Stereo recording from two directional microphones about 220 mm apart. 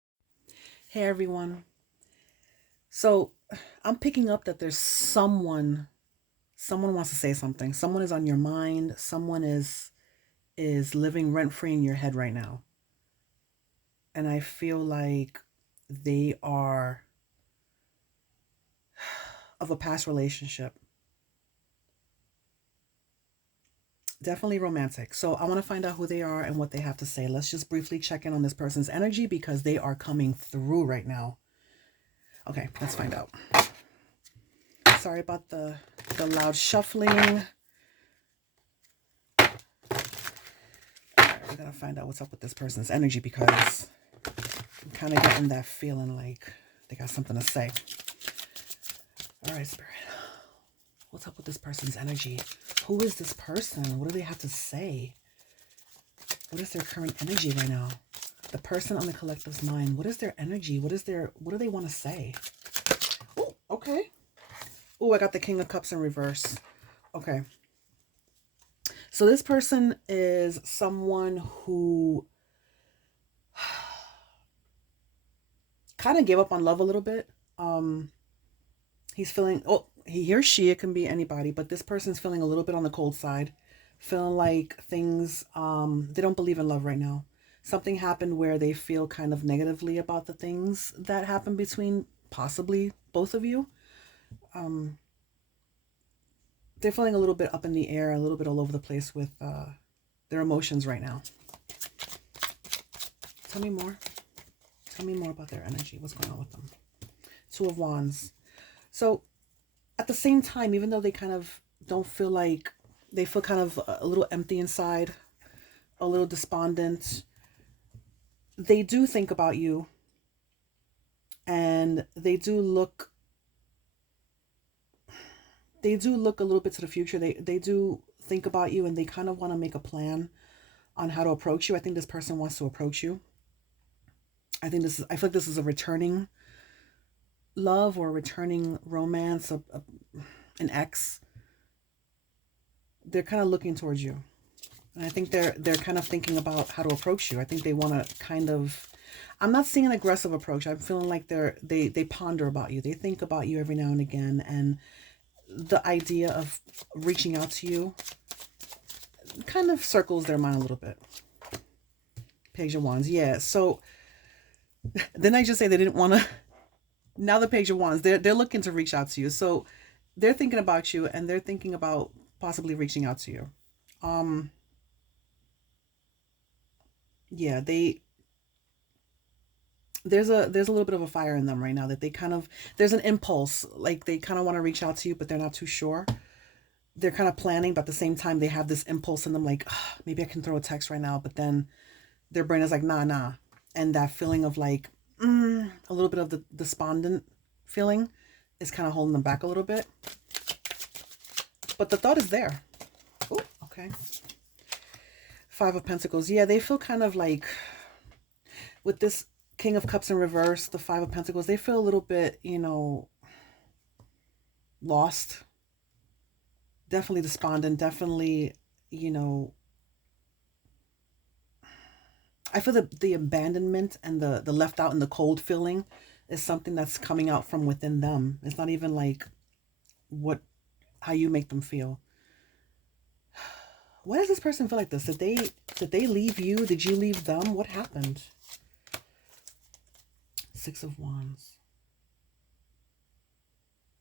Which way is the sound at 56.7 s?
50° right (ahead or behind).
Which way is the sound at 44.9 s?
55° right (ahead or behind).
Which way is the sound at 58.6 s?
45° right (ahead or behind).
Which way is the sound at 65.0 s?
55° right (ahead or behind).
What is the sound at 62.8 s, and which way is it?
Tearing, 30° right (ahead or behind).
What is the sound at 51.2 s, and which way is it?
Speech, 50° right (ahead or behind).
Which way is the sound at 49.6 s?
50° right (ahead or behind).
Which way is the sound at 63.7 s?
45° right (ahead or behind).